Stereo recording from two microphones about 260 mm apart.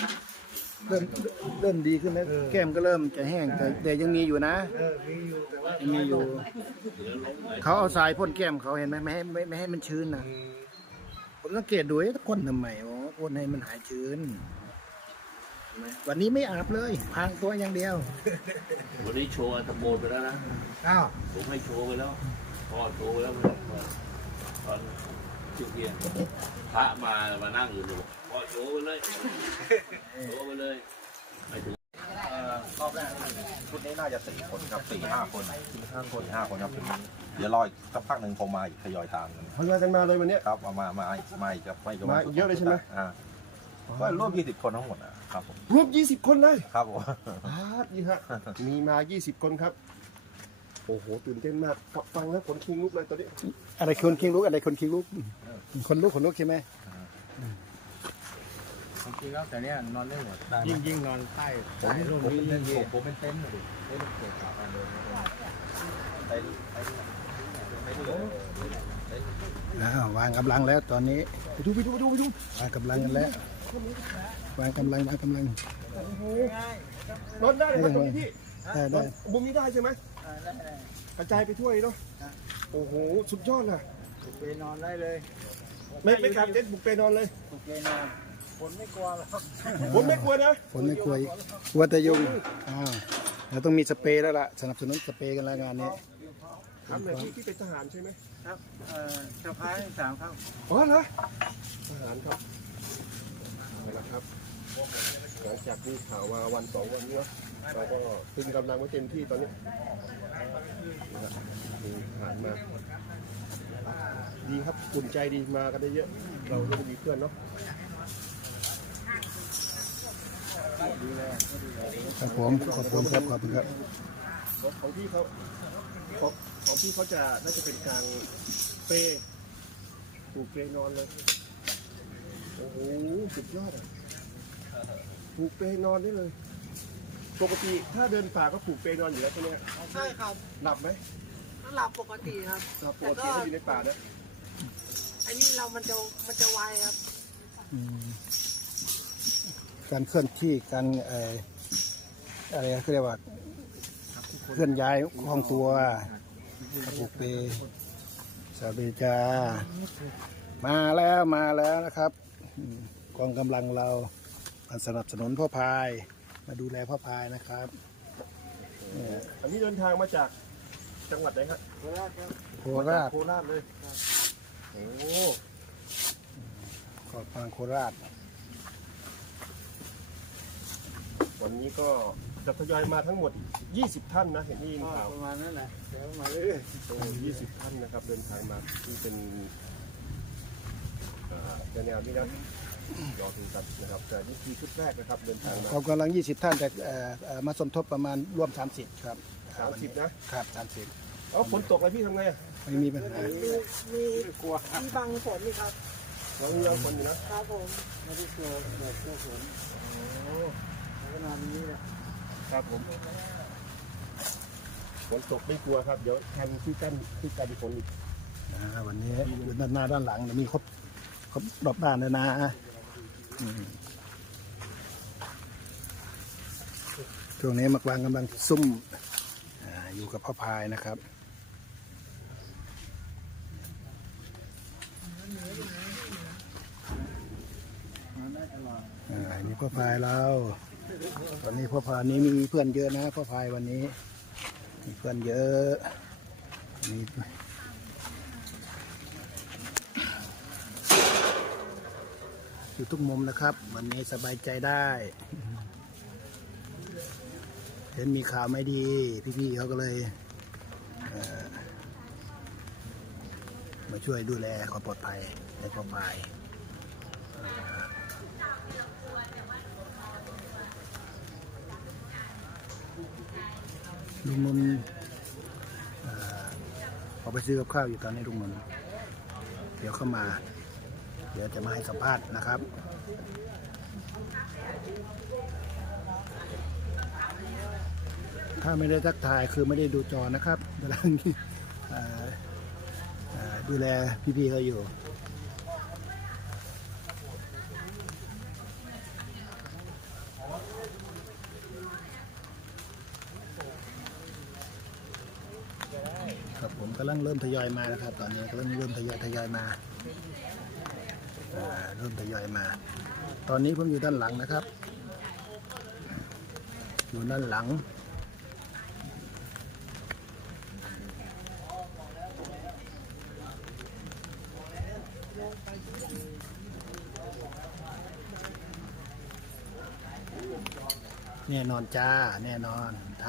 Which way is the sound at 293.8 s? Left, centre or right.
Centre.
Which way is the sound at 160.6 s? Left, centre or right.
Centre.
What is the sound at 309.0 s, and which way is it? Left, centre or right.
Speech, centre.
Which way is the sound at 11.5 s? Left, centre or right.
Centre.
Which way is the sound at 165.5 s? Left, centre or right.
Left.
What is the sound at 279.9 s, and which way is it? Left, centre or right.
Speech, centre.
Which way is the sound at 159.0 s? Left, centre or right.
Centre.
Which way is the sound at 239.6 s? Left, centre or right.
Left.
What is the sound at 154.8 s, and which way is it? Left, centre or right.
Speech, centre.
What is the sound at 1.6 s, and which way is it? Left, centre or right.
Speech, centre.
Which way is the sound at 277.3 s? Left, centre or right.
Centre.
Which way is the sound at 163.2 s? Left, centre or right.
Left.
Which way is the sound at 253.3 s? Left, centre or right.
Centre.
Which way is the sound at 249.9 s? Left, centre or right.
Centre.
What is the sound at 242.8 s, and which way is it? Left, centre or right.
Speech, left.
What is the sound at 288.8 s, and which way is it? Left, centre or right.
Speech, left.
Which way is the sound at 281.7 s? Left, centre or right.
Centre.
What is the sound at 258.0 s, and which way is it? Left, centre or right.
Speech, centre.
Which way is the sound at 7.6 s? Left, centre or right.
Centre.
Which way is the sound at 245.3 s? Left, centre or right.
Left.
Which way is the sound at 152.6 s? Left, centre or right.
Centre.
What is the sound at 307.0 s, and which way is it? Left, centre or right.
Speech, centre.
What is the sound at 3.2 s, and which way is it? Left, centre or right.
Speech, centre.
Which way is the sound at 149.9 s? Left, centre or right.
Centre.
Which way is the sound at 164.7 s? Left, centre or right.
Centre.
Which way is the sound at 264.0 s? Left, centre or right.
Centre.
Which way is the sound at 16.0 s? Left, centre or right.
Centre.